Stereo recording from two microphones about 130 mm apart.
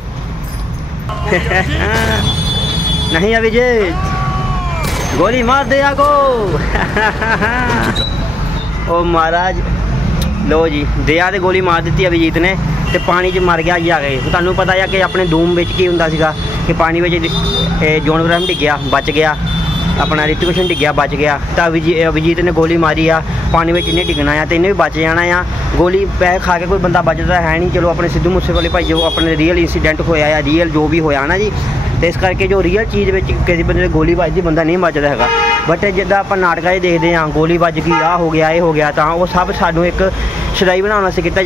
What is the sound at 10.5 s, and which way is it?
Speech, 5° right (ahead or behind).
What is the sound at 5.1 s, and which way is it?
Speech, centre (ahead or behind).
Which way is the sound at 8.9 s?
10° right (ahead or behind).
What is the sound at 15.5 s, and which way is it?
Speech, 15° right (ahead or behind).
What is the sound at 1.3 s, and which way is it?
Speech, 5° left (ahead or behind).